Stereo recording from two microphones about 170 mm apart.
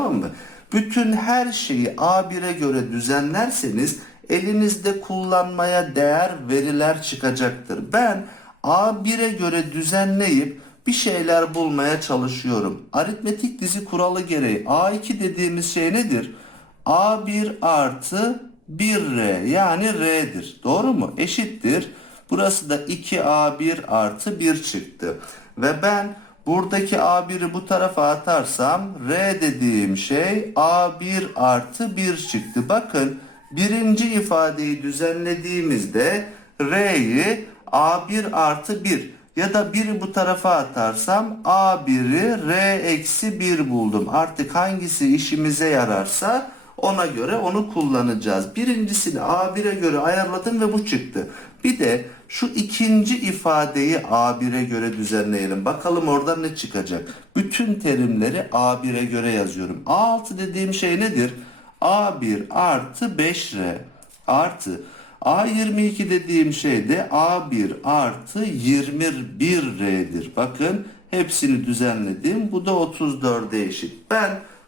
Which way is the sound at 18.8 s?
35° left (ahead or behind).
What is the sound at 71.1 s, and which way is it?
A man's voice, 35° left (ahead or behind).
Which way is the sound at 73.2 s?
15° left (ahead or behind).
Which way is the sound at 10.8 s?
25° left (ahead or behind).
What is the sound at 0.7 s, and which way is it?
Music, 20° left (ahead or behind).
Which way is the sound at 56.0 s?
20° left (ahead or behind).